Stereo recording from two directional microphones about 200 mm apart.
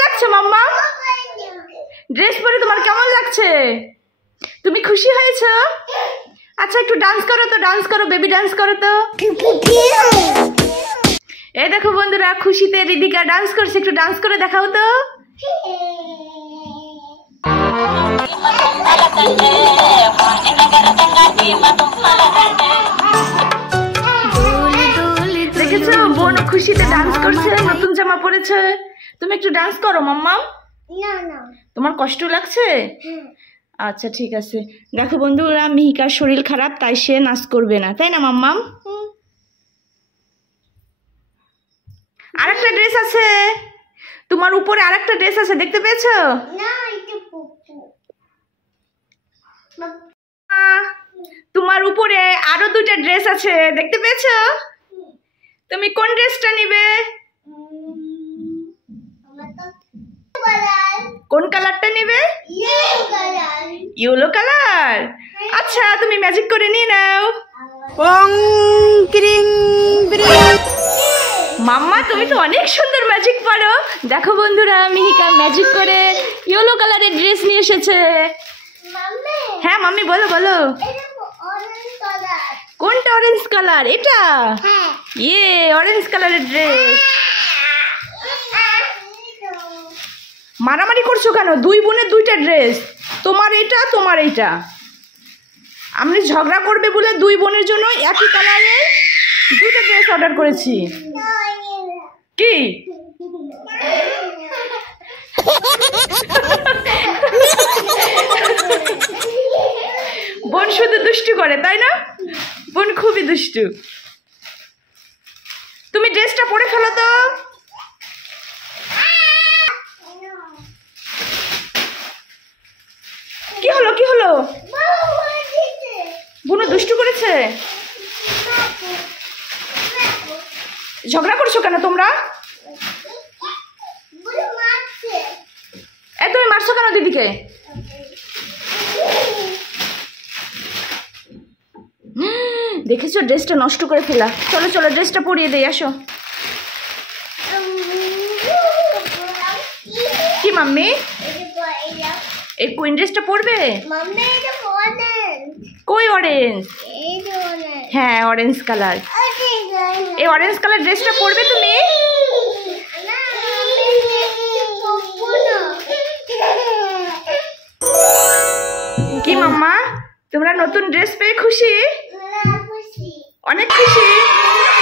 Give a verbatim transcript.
লাগছে মাম্মা? ড্রেস পরে তোমার কেমন লাগছে? তুমি খুশি হয়েছো? আচ্ছা একটু ডান্স করো তো, ডান্স করো, বেবি ডান্স করো তো। এই দেখো বন্ধুরা, খুশিতে রিদিকা ডান্স করছে, একটু ডান্স করে দেখাও তো। দেখেছো বোন খুশিতে ডান্স করছে, নতুন জামা পরেছে। তুমি একটু ডান্স করো মাম্মা। না না, তোমার কষ্ট লাগছে? আচ্ছা ঠিক আছে। দেখো বন্ধুরা, মিহিকার শরীর খারাপ, তাই সে নাচ করবে না, তাই না মাম্মাম? আরেকটা ড্রেস আছে তোমার উপরে, আরেকটা ড্রেস আছে, দেখতে পেয়েছো? তোমার উপরে আরো দুটা ড্রেস আছে, দেখতে পেয়েছো? তুমি কোন ড্রেসটা নিবে? কোন কালারটা নিবে? Yellow colour. আচ্ছা তুমি ম্যাজিক করে নিয়ে নাও। মাম্মা তুমি তো অনেক সুন্দর ম্যাজিক পারো। দেখো বন্ধুরা, মিহিকা ম্যাজিক করে ইয়েলো কালারের ড্রেস নিয়ে এসেছে। হ্যাঁ মাম্মি বলো বলো। কোনটা অরেঞ্জ কালার? এটা? ইয়ে অরেঞ্জ কালারের ড্রেস। মারামারি করছো কেন? দুই বোনের দুইটা ড্রেস, তোমার এটা তোমার এইটা। আমি ঝগড়া করবে বলে দুই বোনের জন্য একই কালারের দুইটা ড্রেস অর্ডার করেছি। কি বোন শুধু দুষ্টু করে, তাই না? বোন খুবই দুষ্টু। তুমি ড্রেসটা পরে ফেলো তো। কি হলো কি হলো? বোন দুষ্টু করেছে। ঝগড়া করছো কেন তোমরা? এ তুমি মারছো কেন দিদিকে? দেখেছো ড্রেসটা নষ্ট করে ফেলা। চলো চলো ড্রেসটা পরিয়ে দেই, আসো। কি মাম্মি? এই কুইন ড্রেসটা পরবে? কই অরেঞ্জ? হ্যাঁ অরেঞ্জ কালার। এই অরেঞ্জ কালার ড্রেসটা পরবে তুমি? কি মাম্মা তোমরা নতুন ড্রেস পেয়ে খুশি? অনেক খুশি।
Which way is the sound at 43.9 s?
10° right (ahead or behind).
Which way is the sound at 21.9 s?
30° left (ahead or behind).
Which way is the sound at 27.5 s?
Centre (ahead or behind).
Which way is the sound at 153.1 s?
5° right (ahead or behind).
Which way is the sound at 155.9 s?
5° right (ahead or behind).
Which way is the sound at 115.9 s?
5° right (ahead or behind).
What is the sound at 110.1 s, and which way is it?
A woman's voice, 5° right (ahead or behind).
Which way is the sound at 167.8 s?
Centre (ahead or behind).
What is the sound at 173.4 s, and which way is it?
Speech, 10° right (ahead or behind).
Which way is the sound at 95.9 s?
10° right (ahead or behind).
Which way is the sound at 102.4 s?
10° right (ahead or behind).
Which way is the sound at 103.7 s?
20° right (ahead or behind).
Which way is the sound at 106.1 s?
Centre (ahead or behind).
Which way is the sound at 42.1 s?
5° right (ahead or behind).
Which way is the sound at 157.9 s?
5° right (ahead or behind).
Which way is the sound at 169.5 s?
10° right (ahead or behind).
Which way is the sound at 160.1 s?
5° right (ahead or behind).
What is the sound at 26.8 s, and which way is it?
A woman's voice, 15° right (ahead or behind).